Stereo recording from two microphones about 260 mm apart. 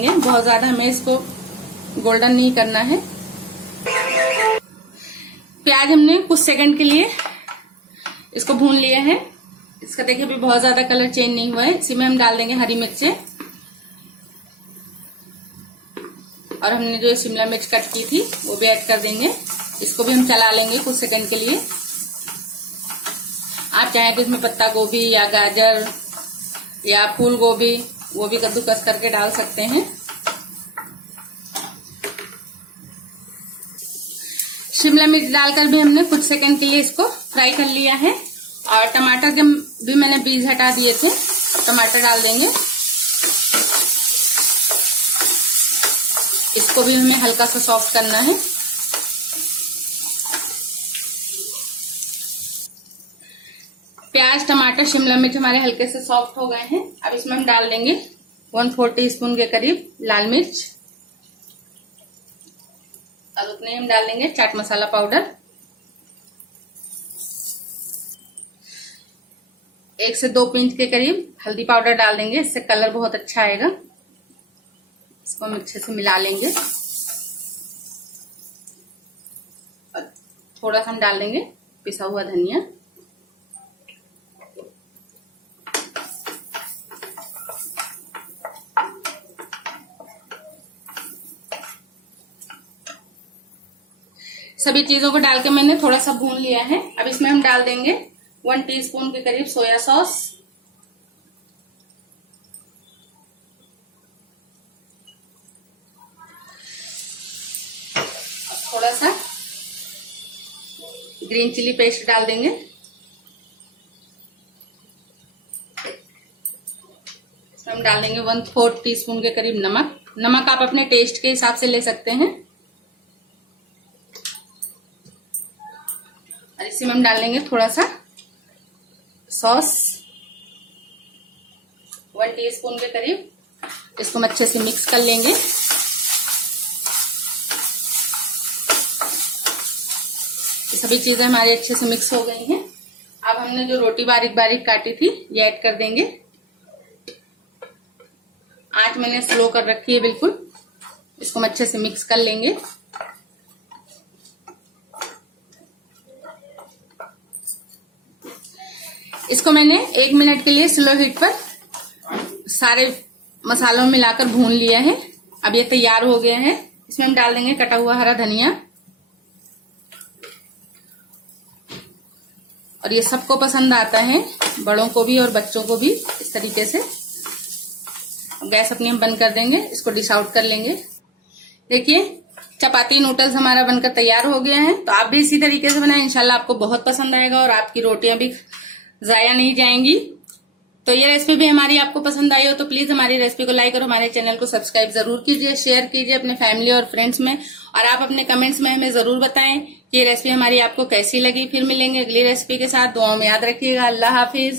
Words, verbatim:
बहुत ज्यादा हमें इसको गोल्डन नहीं करना है। प्याज हमने कुछ सेकंड के लिए इसको भून लिया है। इसका देखिए अभी बहुत ज्यादा कलर चेंज नहीं हुआ है। इसी में हम डाल देंगे हरी मिर्चें और हमने जो शिमला मिर्च कट की थी वो भी ऐड कर देंगे। इसको भी हम चला लेंगे कुछ सेकंड के लिए। आप चाहें तो इसमें पत्ता गोभी या गाजर या फूल गोभी वो भी कद्दूकस करके डाल सकते हैं। शिमला मिर्च डालकर भी हमने कुछ सेकंड के लिए इसको फ्राई कर लिया है। और टमाटर जब भी मैंने बीज हटा दिए थे, टमाटर डाल देंगे। इसको भी हमें हल्का सा सॉफ्ट करना है। प्याज, टमाटर, शिमला मिर्च हमारे हल्के से सॉफ्ट हो गए हैं। अब इसमें हम डाल देंगे वन फोर टी स्पून के करीब लाल मिर्च और उतने हम डाल देंगे चाट मसाला पाउडर। एक से दो पिंच के करीब हल्दी पाउडर डाल देंगे, इससे कलर बहुत अच्छा आएगा। इसको हम अच्छे से मिला लेंगे और थोड़ा सा हम डाल देंगे पिसा हुआ धनिया। सभी चीजों को डाल के मैंने थोड़ा सा भून लिया है। अब इसमें हम डाल देंगे वन टीस्पून के करीब सोया सॉस, थोड़ा सा ग्रीन चिली पेस्ट डाल देंगे। इसमें हम डाल देंगे वन फोर्थ टीस्पून के करीब नमक। नमक आप अपने टेस्ट के हिसाब से ले सकते हैं। और इसी में हम डाल देंगे थोड़ा सा सॉस, वन टीस्पून के करीब। इसको हम अच्छे से मिक्स कर लेंगे। सभी चीजें हमारी अच्छे से मिक्स हो गई हैं। अब हमने जो रोटी बारीक बारीक काटी थी ये ऐड कर देंगे। आंच मैंने स्लो कर रखी है बिल्कुल। इसको हम अच्छे से मिक्स कर लेंगे। इसको मैंने एक मिनट के लिए स्लो हीट पर सारे मसालों में मिलाकर भून लिया है। अब ये तैयार हो गया है। इसमें हम डाल देंगे कटा हुआ हरा धनिया और ये सबको पसंद आता है, बड़ों को भी और बच्चों को भी। इस तरीके से गैस अपनी हम बंद कर देंगे। इसको डिश आउट कर लेंगे। देखिए चपाती नूडल्स हमारा बनकर तैयार हो गया है। तो आप भी इसी तरीके से बनाएं, इंशाल्लाह आपको बहुत पसंद आएगा और आपकी रोटियां भी जाया नहीं जाएंगी। तो ये रेसिपी भी हमारी आपको पसंद आई हो तो प्लीज हमारी रेसिपी को लाइक और हमारे चैनल को सब्सक्राइब जरूर कीजिए, शेयर कीजिए अपने फैमिली और फ्रेंड्स में। और आप अपने कमेंट्स में हमें जरूर बताएं कि ये रेसिपी हमारी आपको कैसी लगी। फिर मिलेंगे अगली रेसिपी के साथ। दुआओं में याद रखिएगा। अल्लाह हाफिज।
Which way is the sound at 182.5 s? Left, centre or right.
Right.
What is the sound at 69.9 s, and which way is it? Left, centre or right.
Speech, centre.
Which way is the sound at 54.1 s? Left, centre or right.
Right.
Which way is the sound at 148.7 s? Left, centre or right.
Right.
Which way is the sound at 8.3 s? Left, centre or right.
Right.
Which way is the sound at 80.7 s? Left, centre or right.
Centre.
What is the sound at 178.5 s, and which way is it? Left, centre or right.
A woman's voice, right.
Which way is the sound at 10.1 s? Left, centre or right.
Right.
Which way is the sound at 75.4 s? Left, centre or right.
Centre.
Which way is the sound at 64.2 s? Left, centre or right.
Right.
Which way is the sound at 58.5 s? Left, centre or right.
Centre.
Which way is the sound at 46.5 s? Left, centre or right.
Centre.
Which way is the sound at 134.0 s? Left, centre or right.
Centre.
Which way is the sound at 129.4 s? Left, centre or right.
Centre.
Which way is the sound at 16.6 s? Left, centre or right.
Centre.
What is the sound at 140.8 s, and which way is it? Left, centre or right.
A woman's voice, centre.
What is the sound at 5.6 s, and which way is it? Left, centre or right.
A woman's voice, centre.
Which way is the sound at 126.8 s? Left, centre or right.
Centre.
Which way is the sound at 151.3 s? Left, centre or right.
Centre.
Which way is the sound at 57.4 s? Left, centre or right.
Right.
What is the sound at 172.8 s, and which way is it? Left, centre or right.
A woman's voice, centre.